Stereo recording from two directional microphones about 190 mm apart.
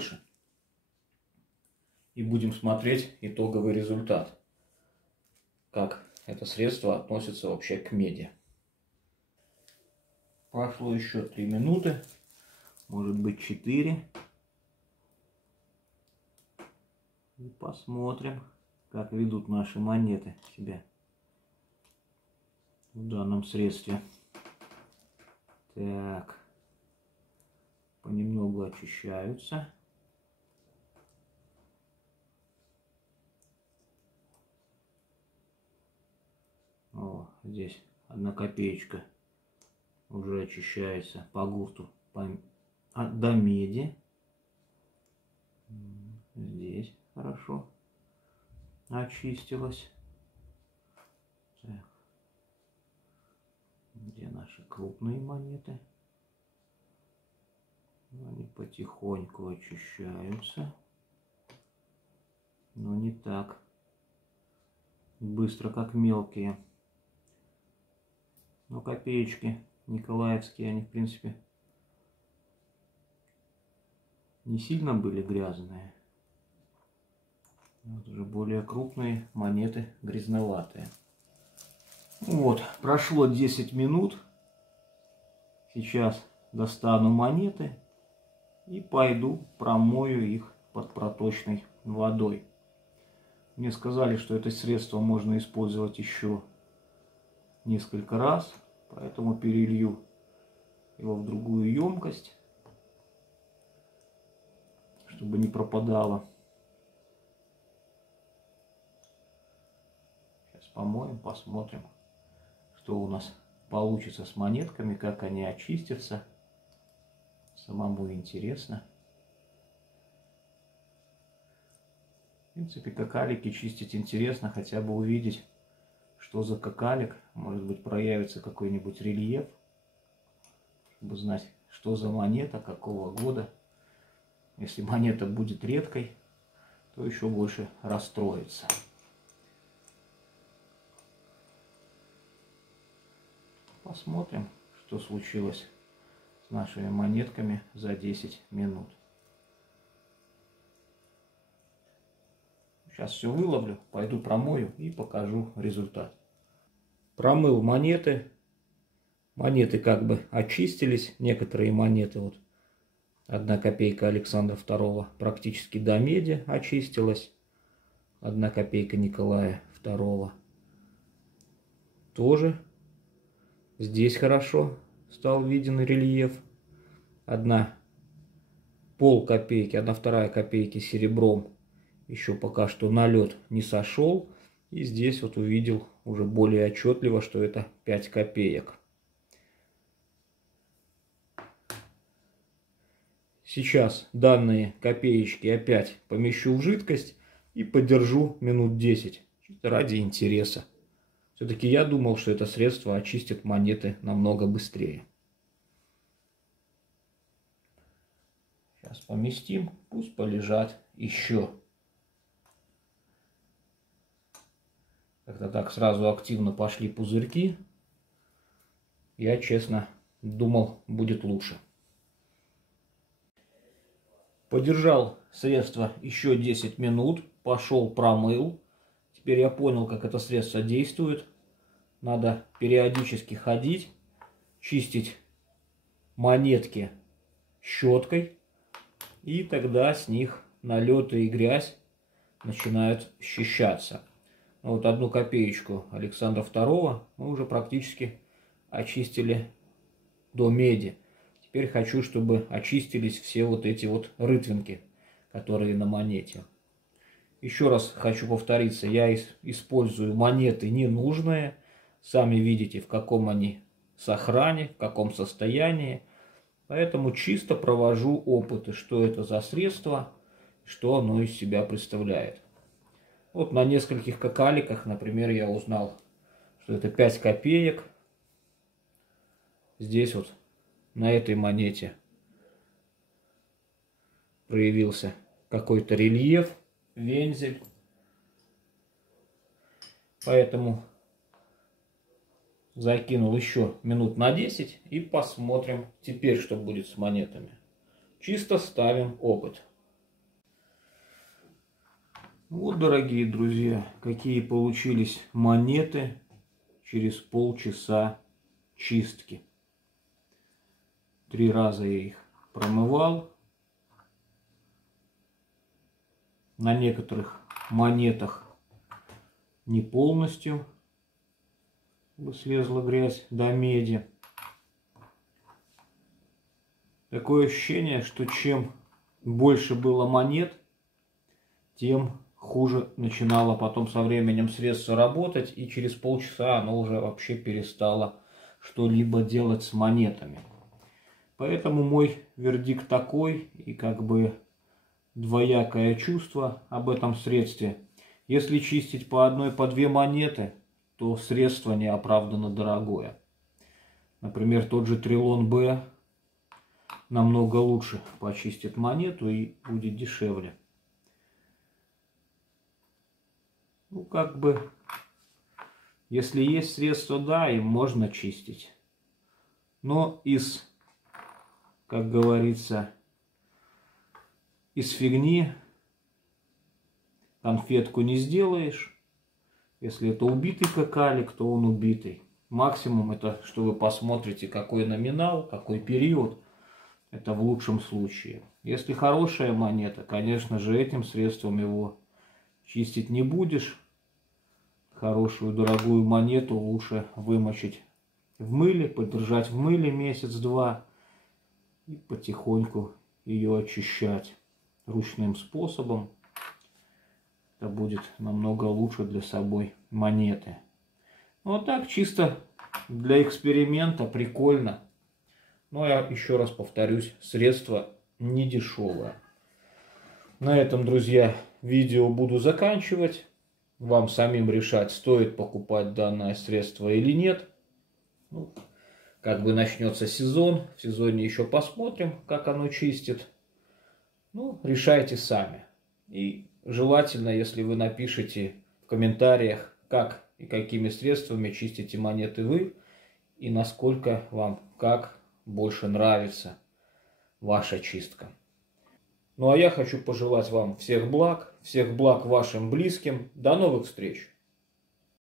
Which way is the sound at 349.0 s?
35° right (ahead or behind).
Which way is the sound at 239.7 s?
45° right (ahead or behind).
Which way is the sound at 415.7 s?
40° right (ahead or behind).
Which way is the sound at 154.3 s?
35° right (ahead or behind).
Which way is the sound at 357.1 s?
35° right (ahead or behind).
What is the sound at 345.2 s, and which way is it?
Speech, 35° right (ahead or behind).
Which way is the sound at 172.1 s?
45° right (ahead or behind).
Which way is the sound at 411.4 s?
30° right (ahead or behind).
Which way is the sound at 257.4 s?
40° right (ahead or behind).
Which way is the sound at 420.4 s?
35° right (ahead or behind).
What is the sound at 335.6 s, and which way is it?
Speech, 45° right (ahead or behind).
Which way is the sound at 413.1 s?
30° right (ahead or behind).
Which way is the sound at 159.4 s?
50° right (ahead or behind).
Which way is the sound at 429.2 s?
55° right (ahead or behind).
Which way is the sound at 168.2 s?
45° right (ahead or behind).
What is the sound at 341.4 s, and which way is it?
Speech, 30° right (ahead or behind).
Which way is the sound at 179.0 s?
50° right (ahead or behind).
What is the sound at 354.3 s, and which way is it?
Speech, 35° right (ahead or behind).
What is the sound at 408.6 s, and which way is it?
Speech, 30° right (ahead or behind).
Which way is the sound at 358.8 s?
35° right (ahead or behind).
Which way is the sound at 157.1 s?
45° right (ahead or behind).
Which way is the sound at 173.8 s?
45° right (ahead or behind).